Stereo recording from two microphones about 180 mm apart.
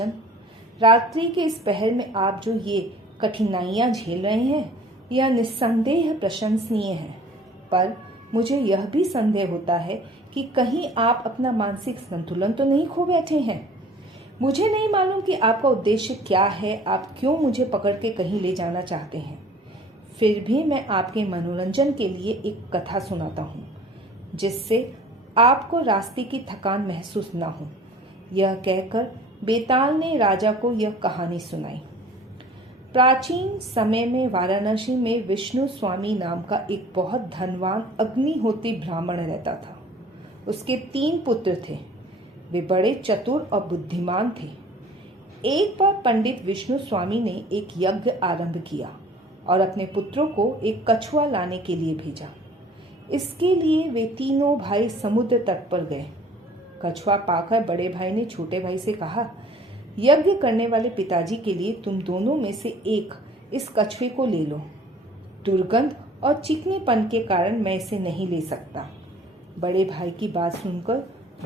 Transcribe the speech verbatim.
रात्रि के इस पहर में आप जो ये कठिनाइयाँ झेल रहे हैं यह निस्संदेह प्रशंसनीय है, पर मुझे यह भी संदेह होता है कि कहीं आप अपना मानसिक संतुलन तो नहीं खो बैठे हैं। मुझे नहीं मालूम कि आपका उद्देश्य क्या है, आप क्यों मुझे पकड़ के कहीं ले जाना चाहते हैं। फिर भी मैं आपके मनोरंजन के लिए एक कथा सुनाता हूँ जिससे आपको रास्ते की थकान महसूस ना हो। यह कहकर बेताल ने राजा को यह कहानी सुनाई। प्राचीन समय में वाराणसी में विष्णु स्वामी नाम का एक बहुत धनवान अग्निहोत्री ब्राह्मण रहता था। उसके तीन पुत्र थे। वे बड़े चतुर और बुद्धिमान थे। एक बार पंडित विष्णु स्वामी ने एक यज्ञ आरंभ किया और अपने पुत्रों को एक कछुआ लाने के लिए भेजा। इसके लिए वे तीनों भाई समुद्र तट पर गए। कछुआ पाकर बड़े भाई ने छोटे भाई से कहा, यज्ञ करने वाले पिताजी के लिए तुम दोनों में से एक इस कछुए को ले लो। दुर्गंध और चिकनेपन के कारण मैं इसे नहीं ले सकता। बड़े भाई की बात सुनकर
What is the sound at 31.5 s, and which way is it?
A woman's voice, 30° right (ahead or behind).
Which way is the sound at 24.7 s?
30° right (ahead or behind).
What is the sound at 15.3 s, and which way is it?
A woman's voice, 30° right (ahead or behind).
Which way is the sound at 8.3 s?
30° right (ahead or behind).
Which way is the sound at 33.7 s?
35° right (ahead or behind).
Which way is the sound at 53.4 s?
30° right (ahead or behind).